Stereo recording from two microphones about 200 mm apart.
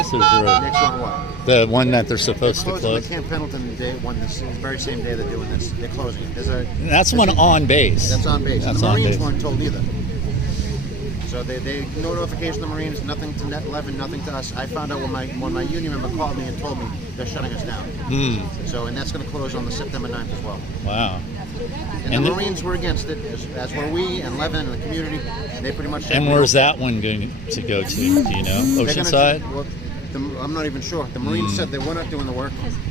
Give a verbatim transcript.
Next one what? The one that they're supposed they're to close. The Camp Pendleton day, one this the very same day they're doing this. They're closing it. There's a, that's there's one a, on base. That's on base. That's and the Marines weren't told either. So they, they no notification of the Marines, nothing to Net eleven, nothing to us. I found out when my when my union member called me and told me they're shutting us down. Mm. So and that's going to close on the September ninth as well. Wow. And, and the, the Marines were against it, as, as were we and Levin and the community. They pretty much. And where's that one going to go to? Do you know? Oceanside. Well, the, I'm not even sure. The Marines mm. said they were not doing the work.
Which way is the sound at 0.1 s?
30° left (ahead or behind).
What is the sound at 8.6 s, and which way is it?
Speech, 30° left (ahead or behind).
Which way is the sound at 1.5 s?
35° left (ahead or behind).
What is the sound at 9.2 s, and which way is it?
Speech, 15° left (ahead or behind).